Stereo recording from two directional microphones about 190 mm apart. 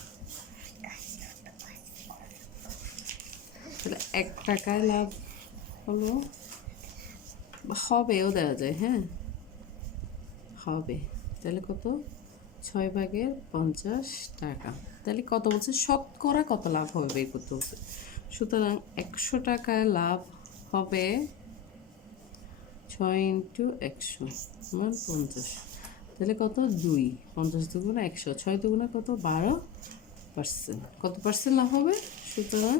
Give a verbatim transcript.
তাহলে এক টাকায় লাভ হলো, হবেও দেওয়া যায়, হ্যাঁ হবে। তাহলে কত? ছয় ভাগের পঞ্চাশ টাকা। তাহলে কত বলছে? শতকরা কত লাভ হবে বের করতে বলছে। সুতরাং একশো টাকায় লাভ হবে ছয় ইন্টু একশো সমান পঞ্চাশ। তাহলে কত? দুই। পঞ্চাশ দুগুণা একশো, ছয় দুগুণা কত? বারো পার্সেন্ট। কত পার্সেন্ট লাভ হবে? সুতরাং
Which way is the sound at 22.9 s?
50° left (ahead or behind).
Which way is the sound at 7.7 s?
50° left (ahead or behind).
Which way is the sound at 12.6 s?
50° left (ahead or behind).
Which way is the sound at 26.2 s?
45° left (ahead or behind).